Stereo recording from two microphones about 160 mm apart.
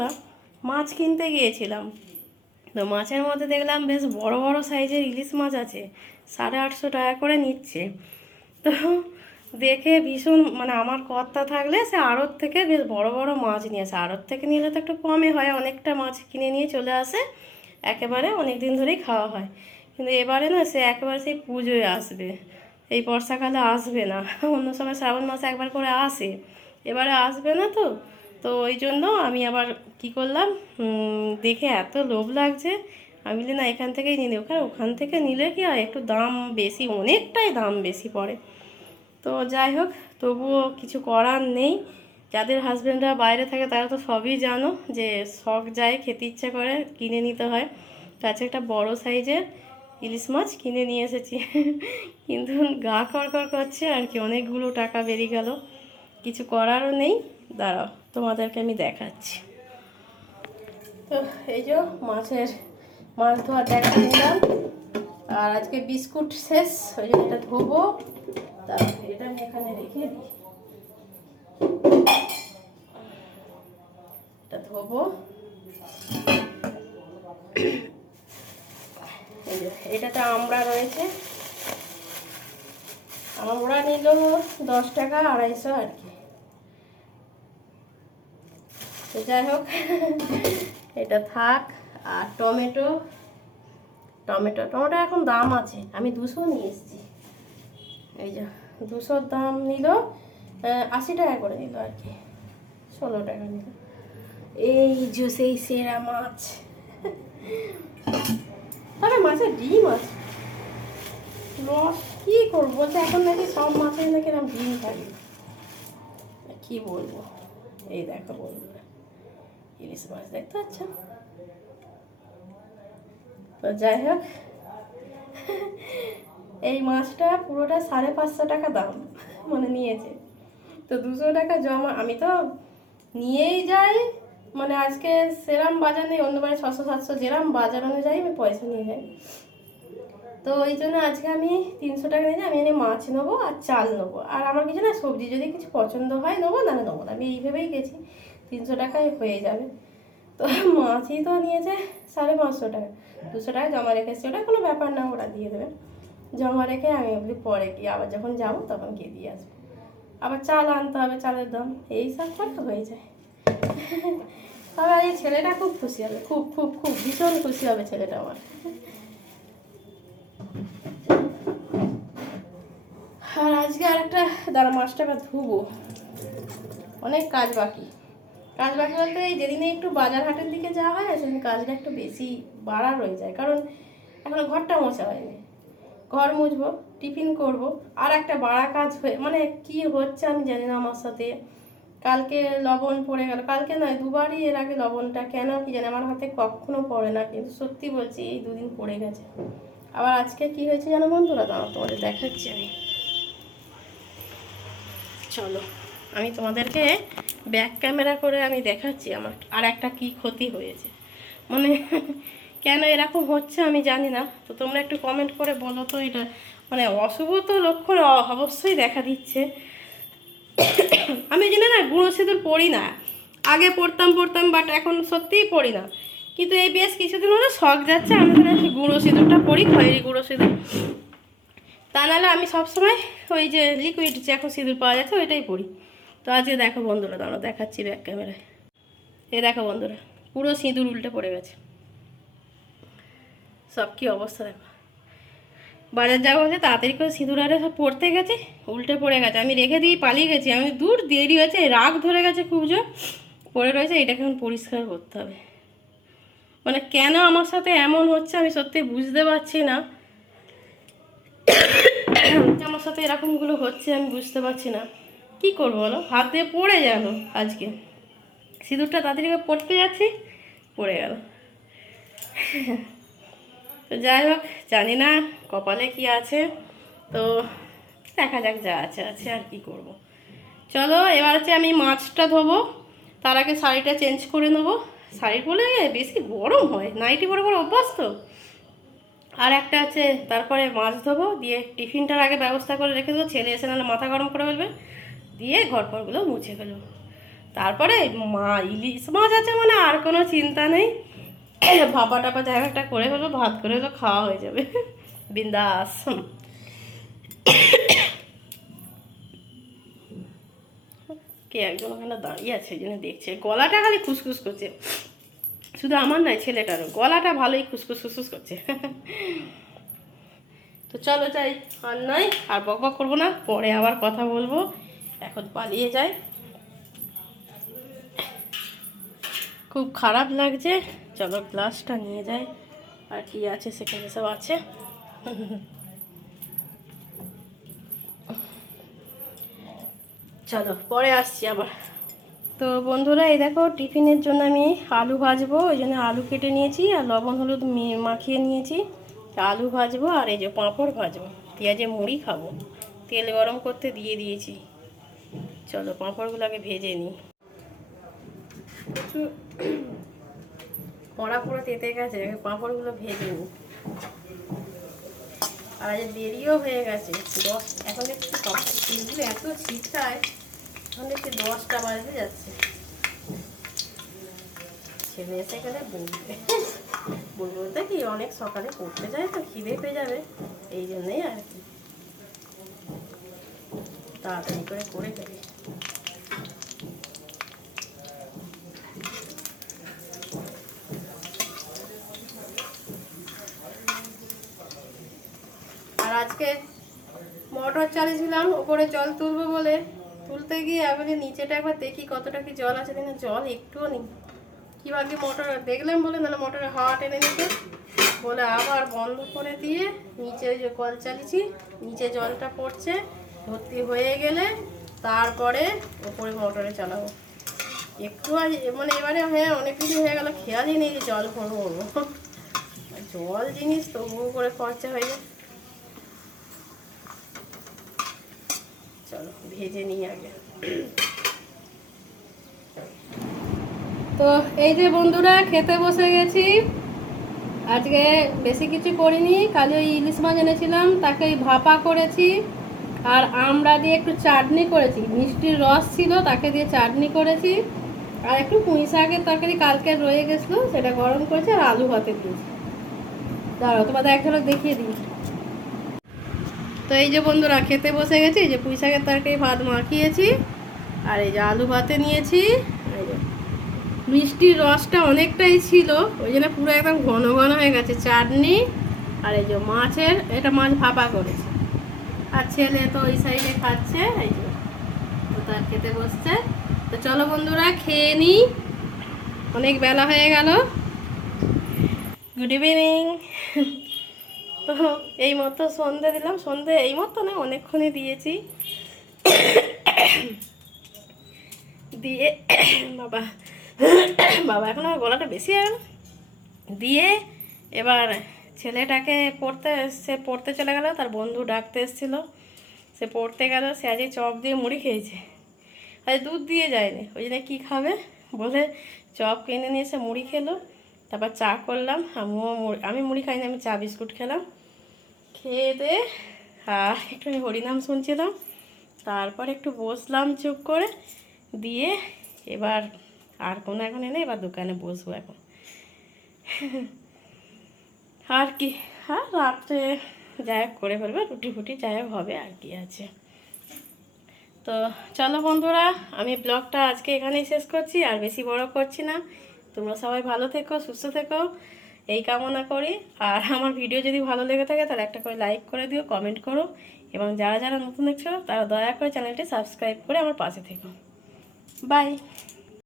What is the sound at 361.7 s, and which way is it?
A woman's voice, 10° left (ahead or behind).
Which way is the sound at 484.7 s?
10° right (ahead or behind).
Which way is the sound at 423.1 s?
15° left (ahead or behind).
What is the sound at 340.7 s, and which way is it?
Speech, 10° right (ahead or behind).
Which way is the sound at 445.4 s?
5° right (ahead or behind).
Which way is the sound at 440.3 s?
5° right (ahead or behind).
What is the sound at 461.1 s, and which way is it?
A woman's voice, 5° right (ahead or behind).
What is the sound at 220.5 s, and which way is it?
A woman's voice, 15° right (ahead or behind).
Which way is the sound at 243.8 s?
5° right (ahead or behind).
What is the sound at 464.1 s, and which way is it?
A woman's voice, 10° right (ahead or behind).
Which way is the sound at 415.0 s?
Centre (ahead or behind).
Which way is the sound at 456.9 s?
5° right (ahead or behind).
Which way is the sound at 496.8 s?
10° right (ahead or behind).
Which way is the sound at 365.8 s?
Centre (ahead or behind).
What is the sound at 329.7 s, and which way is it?
Speech, 20° right (ahead or behind).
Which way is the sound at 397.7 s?
5° right (ahead or behind).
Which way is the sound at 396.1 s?
Centre (ahead or behind).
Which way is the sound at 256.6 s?
10° right (ahead or behind).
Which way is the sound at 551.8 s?
10° right (ahead or behind).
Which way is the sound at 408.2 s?
10° left (ahead or behind).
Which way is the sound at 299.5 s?
15° right (ahead or behind).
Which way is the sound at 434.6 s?
10° right (ahead or behind).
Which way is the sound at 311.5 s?
10° right (ahead or behind).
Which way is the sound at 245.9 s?
10° right (ahead or behind).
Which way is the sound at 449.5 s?
10° right (ahead or behind).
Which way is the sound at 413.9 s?
10° left (ahead or behind).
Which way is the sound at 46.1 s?
15° right (ahead or behind).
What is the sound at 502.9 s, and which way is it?
A woman's voice, 10° right (ahead or behind).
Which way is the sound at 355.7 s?
5° right (ahead or behind).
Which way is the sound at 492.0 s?
10° right (ahead or behind).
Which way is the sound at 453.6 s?
10° right (ahead or behind).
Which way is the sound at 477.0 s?
5° right (ahead or behind).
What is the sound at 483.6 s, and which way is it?
Speech, 10° left (ahead or behind).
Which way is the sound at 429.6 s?
Centre (ahead or behind).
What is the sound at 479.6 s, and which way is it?
A woman's voice, 5° right (ahead or behind).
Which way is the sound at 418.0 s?
5° right (ahead or behind).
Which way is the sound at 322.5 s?
10° right (ahead or behind).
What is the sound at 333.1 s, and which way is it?
Speech, 25° right (ahead or behind).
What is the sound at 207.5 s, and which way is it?
Speech, 5° right (ahead or behind).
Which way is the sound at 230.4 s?
10° right (ahead or behind).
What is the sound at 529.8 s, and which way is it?
Speech, 15° right (ahead or behind).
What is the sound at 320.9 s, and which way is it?
A woman's voice, 30° right (ahead or behind).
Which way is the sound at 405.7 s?
Centre (ahead or behind).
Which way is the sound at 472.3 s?
15° right (ahead or behind).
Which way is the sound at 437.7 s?
15° right (ahead or behind).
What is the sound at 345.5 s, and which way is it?
A woman's voice, 15° right (ahead or behind).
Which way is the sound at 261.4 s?
Centre (ahead or behind).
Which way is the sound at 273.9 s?
10° right (ahead or behind).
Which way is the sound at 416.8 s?
Centre (ahead or behind).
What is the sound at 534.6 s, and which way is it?
Speech, 5° right (ahead or behind).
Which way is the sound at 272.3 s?
10° right (ahead or behind).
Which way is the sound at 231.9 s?
15° right (ahead or behind).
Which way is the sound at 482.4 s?
10° right (ahead or behind).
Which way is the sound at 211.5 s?
10° right (ahead or behind).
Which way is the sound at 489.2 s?
10° right (ahead or behind).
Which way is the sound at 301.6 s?
10° right (ahead or behind).